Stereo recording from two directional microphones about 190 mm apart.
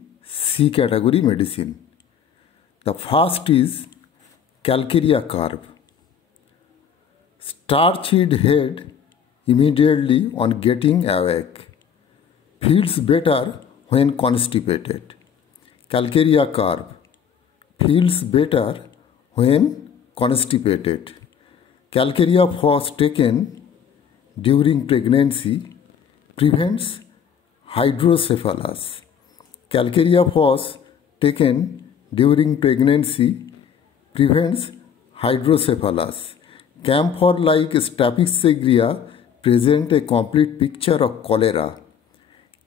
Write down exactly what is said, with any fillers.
C category medicine. The first is calcarea curve. Starched head immediately on getting awake. Feels better when constipated. Calcarea curve. Feels better when constipated. Calcarea was taken during pregnancy. Prevents hydrocephalus. Calcarea was taken during pregnancy. Prevents hydrocephalus. Camphor like Staphylococcus present a complete picture of cholera.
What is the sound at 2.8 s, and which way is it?
Speech, 30° left (ahead or behind).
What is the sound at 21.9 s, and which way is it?
A man's voice, 30° left (ahead or behind).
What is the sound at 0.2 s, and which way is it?
Speech, 30° left (ahead or behind).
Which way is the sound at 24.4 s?
30° left (ahead or behind).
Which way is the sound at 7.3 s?
30° left (ahead or behind).